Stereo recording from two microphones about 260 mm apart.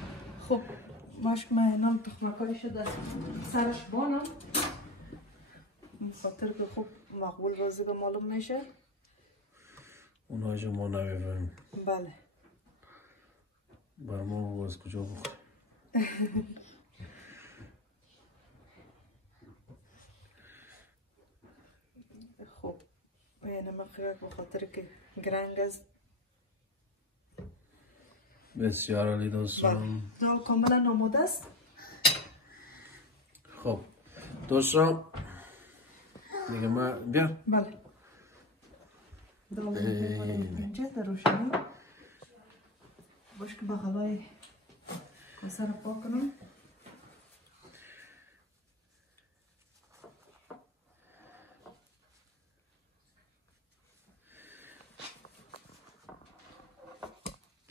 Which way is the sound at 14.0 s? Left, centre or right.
Centre.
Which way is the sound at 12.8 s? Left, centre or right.
Centre.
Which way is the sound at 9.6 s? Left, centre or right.
Centre.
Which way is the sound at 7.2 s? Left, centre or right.
Left.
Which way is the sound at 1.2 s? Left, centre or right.
Left.